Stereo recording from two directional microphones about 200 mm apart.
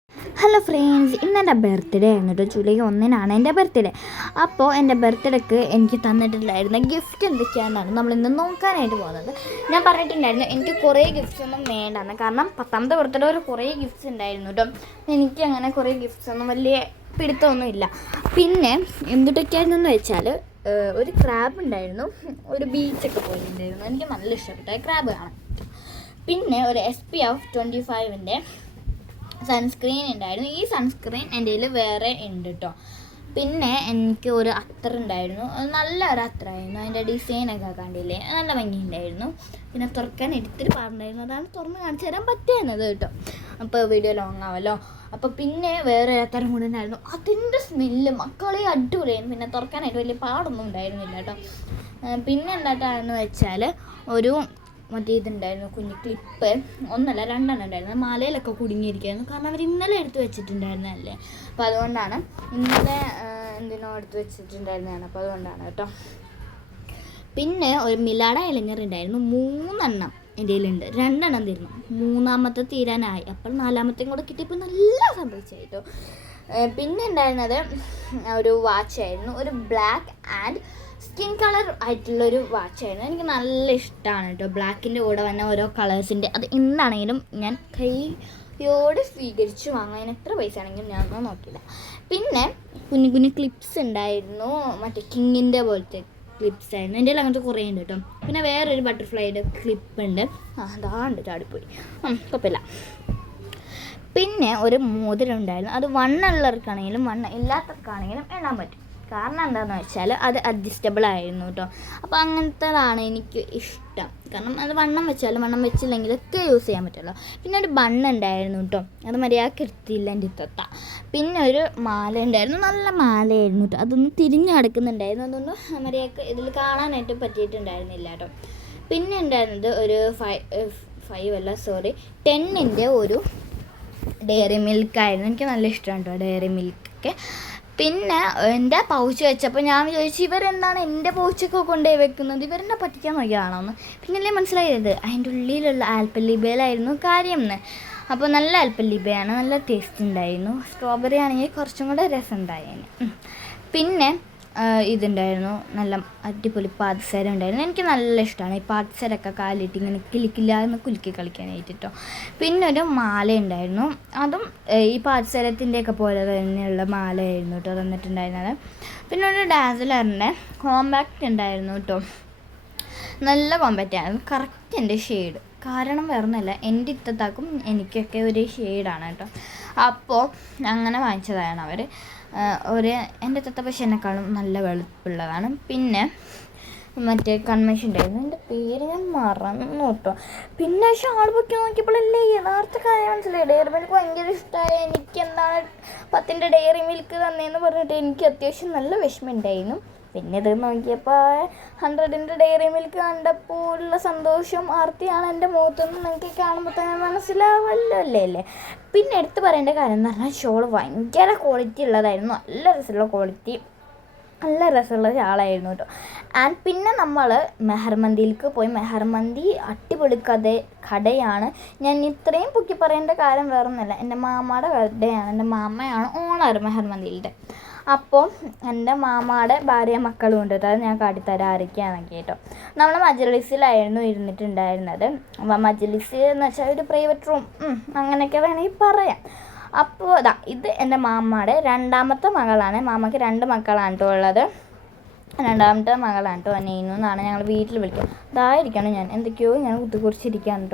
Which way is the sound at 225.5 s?
Centre (ahead or behind).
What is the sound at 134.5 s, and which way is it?
A woman's voice, 10° left (ahead or behind).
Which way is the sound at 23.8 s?
20° left (ahead or behind).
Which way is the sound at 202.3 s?
25° left (ahead or behind).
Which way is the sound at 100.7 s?
15° left (ahead or behind).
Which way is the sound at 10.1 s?
35° left (ahead or behind).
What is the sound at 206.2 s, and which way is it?
A child's voice, 40° left (ahead or behind).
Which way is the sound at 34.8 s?
25° left (ahead or behind).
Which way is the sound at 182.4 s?
5° right (ahead or behind).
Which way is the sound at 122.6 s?
65° right (ahead or behind).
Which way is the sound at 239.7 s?
5° right (ahead or behind).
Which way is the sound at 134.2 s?
30° left (ahead or behind).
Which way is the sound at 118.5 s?
5° right (ahead or behind).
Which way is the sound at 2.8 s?
5° left (ahead or behind).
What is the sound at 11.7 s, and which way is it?
Music, 25° left (ahead or behind).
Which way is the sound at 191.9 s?
10° left (ahead or behind).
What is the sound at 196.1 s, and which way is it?
A child's voice, 10° left (ahead or behind).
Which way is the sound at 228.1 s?
5° left (ahead or behind).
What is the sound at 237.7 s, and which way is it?
A woman's voice, 5° right (ahead or behind).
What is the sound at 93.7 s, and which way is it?
A woman's voice, 15° right (ahead or behind).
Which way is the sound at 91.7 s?
20° left (ahead or behind).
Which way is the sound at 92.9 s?
35° right (ahead or behind).